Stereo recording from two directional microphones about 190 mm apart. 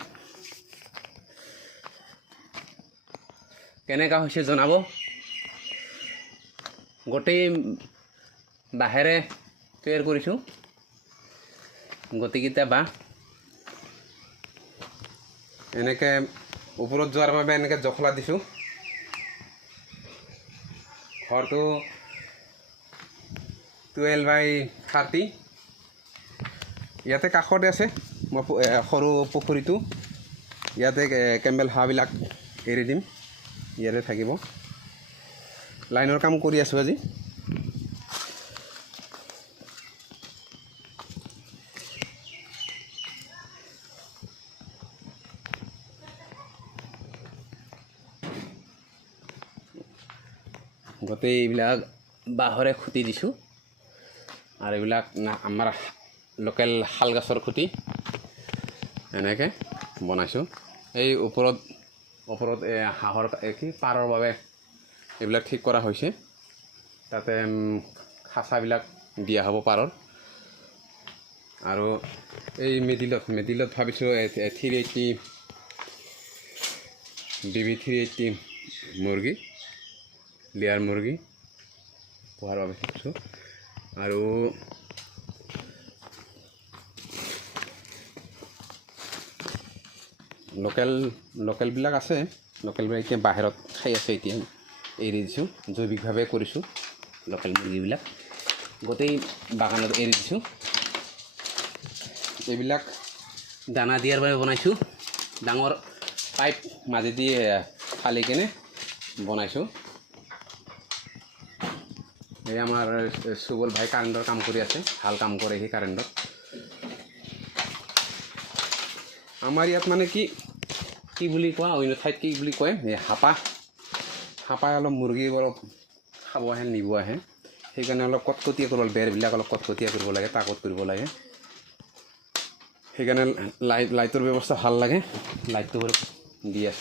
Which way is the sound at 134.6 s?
30° right (ahead or behind).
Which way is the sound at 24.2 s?
45° right (ahead or behind).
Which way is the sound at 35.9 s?
45° right (ahead or behind).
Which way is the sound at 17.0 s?
60° right (ahead or behind).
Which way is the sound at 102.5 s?
30° right (ahead or behind).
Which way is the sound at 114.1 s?
60° right (ahead or behind).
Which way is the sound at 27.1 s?
45° right (ahead or behind).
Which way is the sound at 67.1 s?
50° right (ahead or behind).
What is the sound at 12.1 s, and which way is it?
Speech, 50° right (ahead or behind).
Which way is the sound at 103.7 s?
45° right (ahead or behind).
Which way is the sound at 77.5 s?
60° right (ahead or behind).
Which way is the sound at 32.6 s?
60° right (ahead or behind).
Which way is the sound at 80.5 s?
60° right (ahead or behind).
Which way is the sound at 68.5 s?
50° right (ahead or behind).